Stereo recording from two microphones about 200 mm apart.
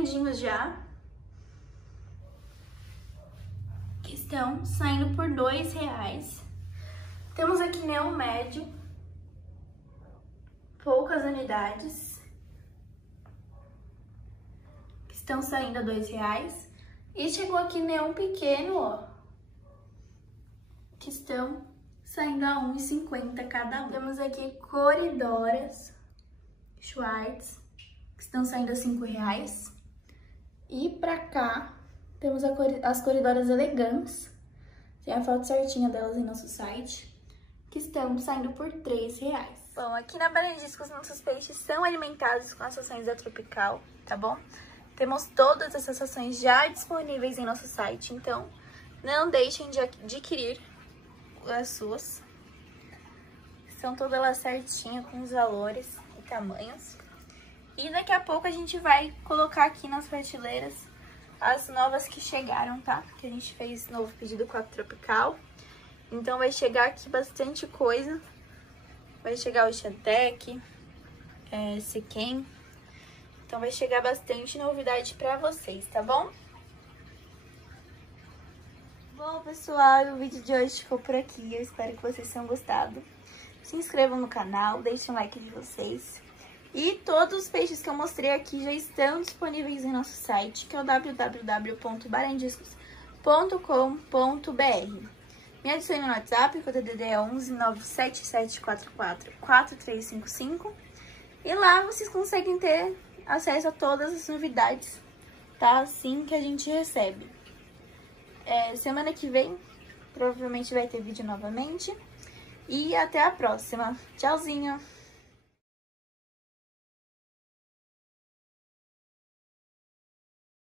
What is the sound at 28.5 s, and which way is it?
A woman's voice, 15° left (ahead or behind).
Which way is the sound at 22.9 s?
15° left (ahead or behind).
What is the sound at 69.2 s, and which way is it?
A woman's voice, centre (ahead or behind).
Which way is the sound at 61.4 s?
10° left (ahead or behind).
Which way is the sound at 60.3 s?
10° left (ahead or behind).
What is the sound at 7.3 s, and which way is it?
A woman's voice, 15° left (ahead or behind).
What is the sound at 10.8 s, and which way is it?
A woman's voice, 5° left (ahead or behind).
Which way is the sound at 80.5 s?
15° left (ahead or behind).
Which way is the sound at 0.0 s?
Centre (ahead or behind).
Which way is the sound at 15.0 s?
5° left (ahead or behind).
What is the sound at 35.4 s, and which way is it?
A woman's voice, 15° left (ahead or behind).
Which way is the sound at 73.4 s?
5° left (ahead or behind).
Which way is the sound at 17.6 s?
15° left (ahead or behind).